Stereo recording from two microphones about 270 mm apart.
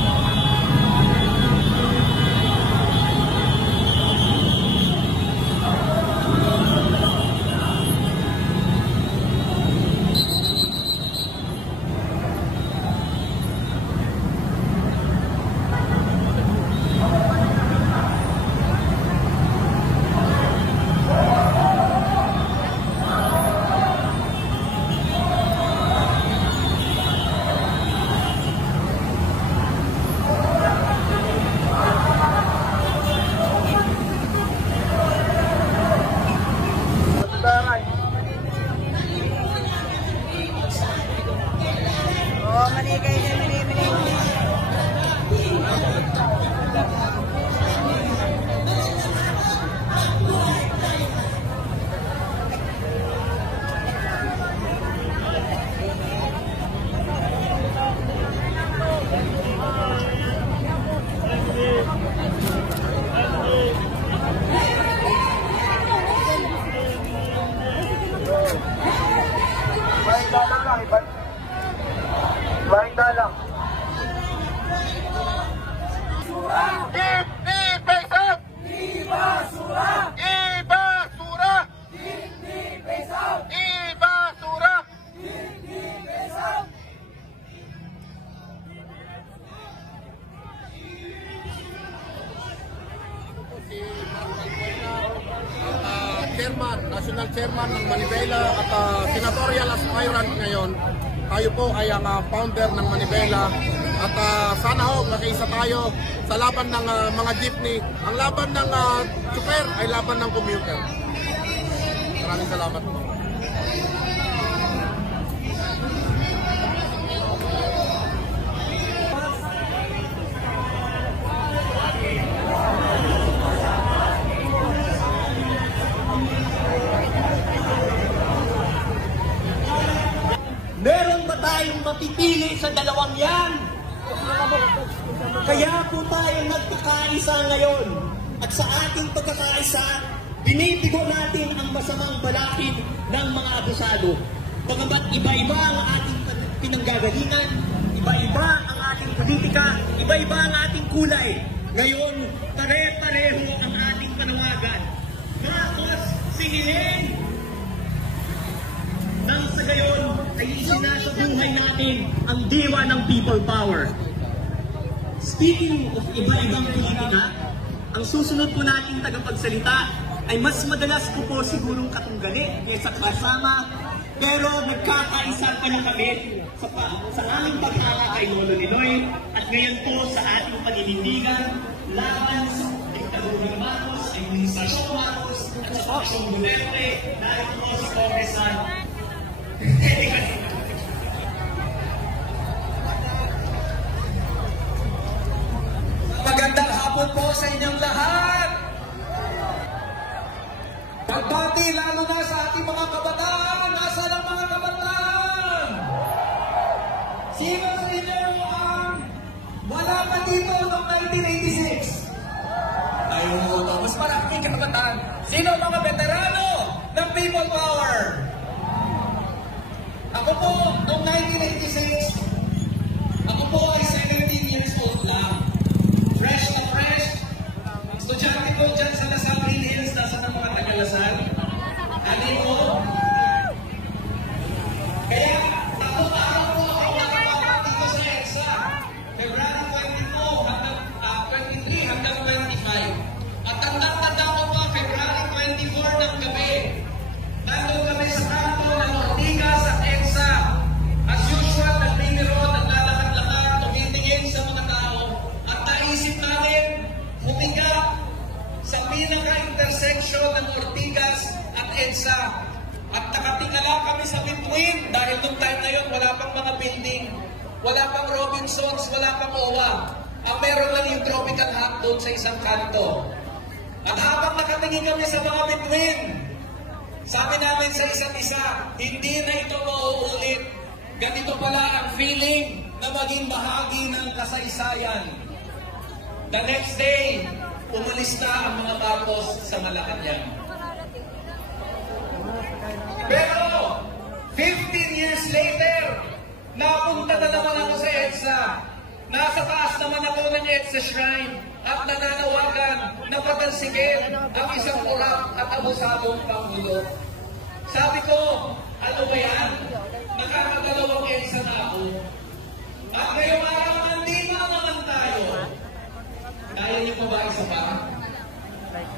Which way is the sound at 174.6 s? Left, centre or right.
Centre.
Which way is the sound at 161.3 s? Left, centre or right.
Right.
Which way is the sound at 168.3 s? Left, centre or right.
Centre.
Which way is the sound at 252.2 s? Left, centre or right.
Centre.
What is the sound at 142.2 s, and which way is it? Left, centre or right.
A man's voice, centre.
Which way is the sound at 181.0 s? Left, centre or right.
Right.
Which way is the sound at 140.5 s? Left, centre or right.
Right.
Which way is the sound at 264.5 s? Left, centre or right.
Right.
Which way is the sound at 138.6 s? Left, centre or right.
Centre.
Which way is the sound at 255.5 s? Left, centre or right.
Right.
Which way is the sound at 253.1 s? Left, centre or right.
Right.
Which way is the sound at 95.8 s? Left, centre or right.
Centre.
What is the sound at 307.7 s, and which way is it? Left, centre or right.
A man's voice, right.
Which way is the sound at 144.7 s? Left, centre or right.
Centre.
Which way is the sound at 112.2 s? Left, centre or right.
Centre.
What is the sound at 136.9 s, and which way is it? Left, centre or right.
Music, centre.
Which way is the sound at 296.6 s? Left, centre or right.
Right.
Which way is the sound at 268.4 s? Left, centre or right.
Right.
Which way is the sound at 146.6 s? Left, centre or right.
Centre.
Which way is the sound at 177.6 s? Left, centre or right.
Right.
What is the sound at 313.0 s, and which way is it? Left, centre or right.
A man's voice, right.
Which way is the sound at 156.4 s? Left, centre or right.
Right.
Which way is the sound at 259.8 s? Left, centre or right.
Right.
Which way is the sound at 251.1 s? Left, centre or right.
Centre.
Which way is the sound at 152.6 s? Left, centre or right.
Right.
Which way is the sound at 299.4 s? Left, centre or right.
Right.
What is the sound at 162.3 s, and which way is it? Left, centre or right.
A man's voice, centre.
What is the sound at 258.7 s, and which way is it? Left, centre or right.
Music, right.